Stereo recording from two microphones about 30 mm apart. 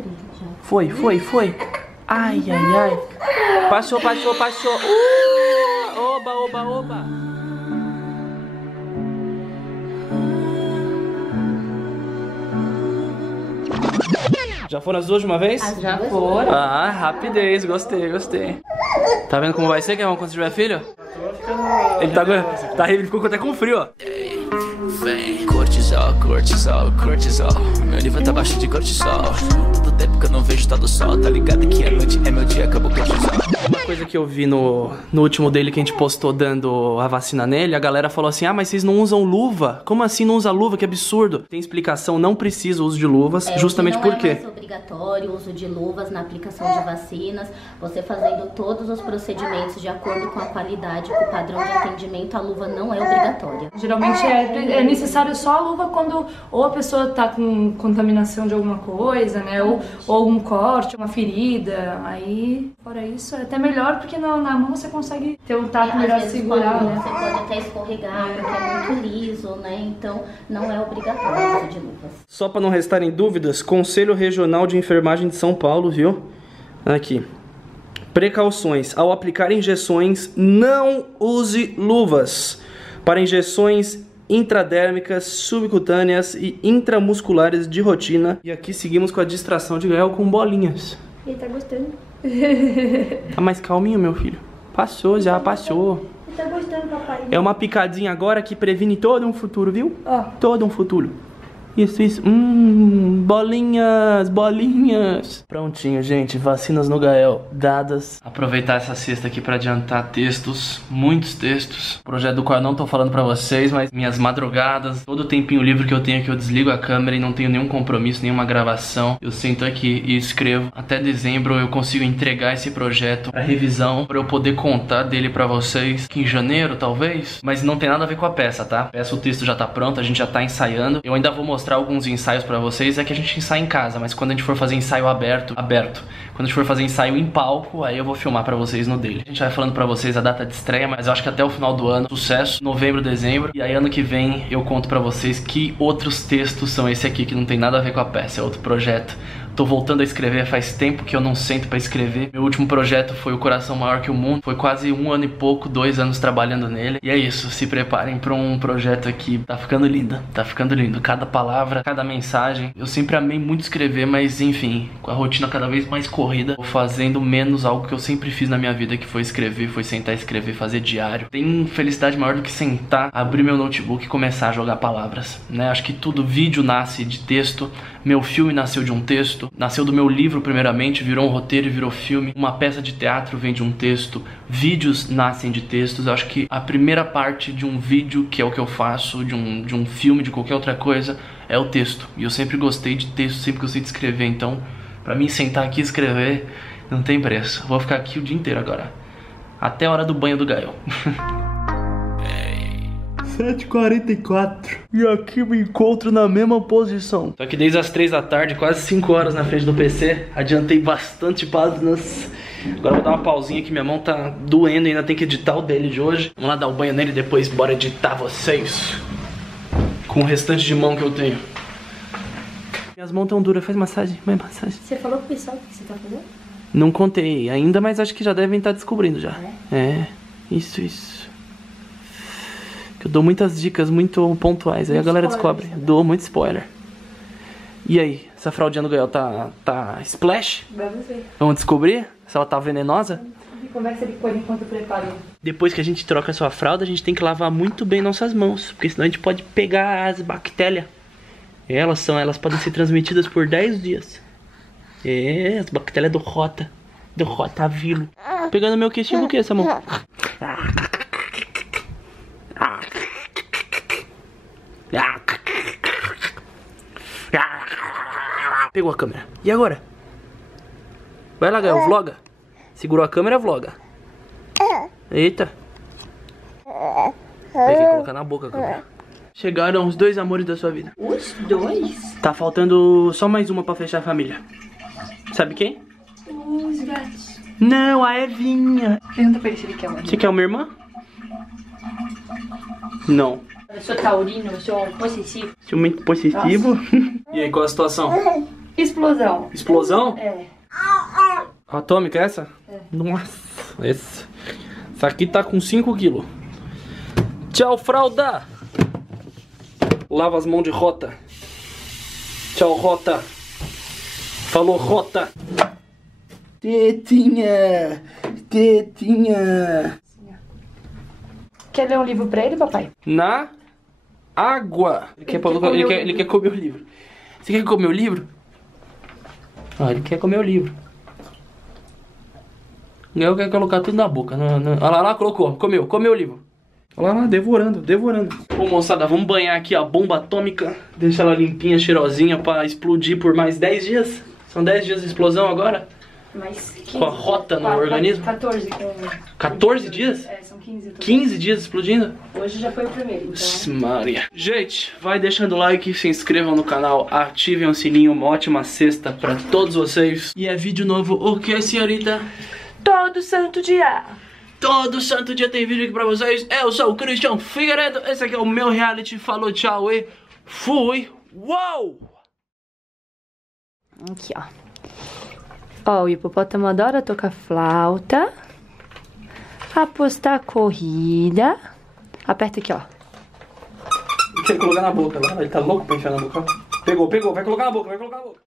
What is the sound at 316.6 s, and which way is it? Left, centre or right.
A woman's voice, centre.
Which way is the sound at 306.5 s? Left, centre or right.
Centre.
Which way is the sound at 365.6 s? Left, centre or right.
Centre.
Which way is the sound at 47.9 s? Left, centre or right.
Centre.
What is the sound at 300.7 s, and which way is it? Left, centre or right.
Babbling, left.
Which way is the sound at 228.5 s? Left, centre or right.
Centre.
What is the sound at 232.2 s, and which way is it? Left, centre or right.
A man's voice, centre.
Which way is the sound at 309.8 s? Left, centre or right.
Centre.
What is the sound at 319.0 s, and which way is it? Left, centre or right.
A woman's voice, centre.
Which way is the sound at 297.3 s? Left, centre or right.
Centre.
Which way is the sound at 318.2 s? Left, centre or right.
Centre.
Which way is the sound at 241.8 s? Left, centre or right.
Right.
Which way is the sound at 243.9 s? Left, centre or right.
Centre.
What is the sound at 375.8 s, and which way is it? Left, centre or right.
Speech, left.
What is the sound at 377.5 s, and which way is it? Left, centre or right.
Speech, centre.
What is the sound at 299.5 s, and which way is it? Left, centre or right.
A woman's voice, centre.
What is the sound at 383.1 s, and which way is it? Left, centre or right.
Squeak, centre.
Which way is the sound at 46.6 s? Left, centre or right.
Centre.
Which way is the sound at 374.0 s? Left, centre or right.
Left.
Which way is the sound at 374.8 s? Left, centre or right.
Left.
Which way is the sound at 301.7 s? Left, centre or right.
Centre.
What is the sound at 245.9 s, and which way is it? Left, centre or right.
Speech, right.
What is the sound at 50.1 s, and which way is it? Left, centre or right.
A woman's voice, centre.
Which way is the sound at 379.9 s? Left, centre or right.
Left.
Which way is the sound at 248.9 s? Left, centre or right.
Centre.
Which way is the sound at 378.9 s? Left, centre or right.
Centre.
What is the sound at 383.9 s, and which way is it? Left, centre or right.
A man's voice, centre.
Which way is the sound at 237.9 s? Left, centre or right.
Centre.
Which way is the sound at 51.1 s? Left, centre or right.
Centre.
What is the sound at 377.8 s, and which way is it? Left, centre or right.
Speech, left.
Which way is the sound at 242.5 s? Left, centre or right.
Centre.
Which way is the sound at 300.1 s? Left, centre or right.
Centre.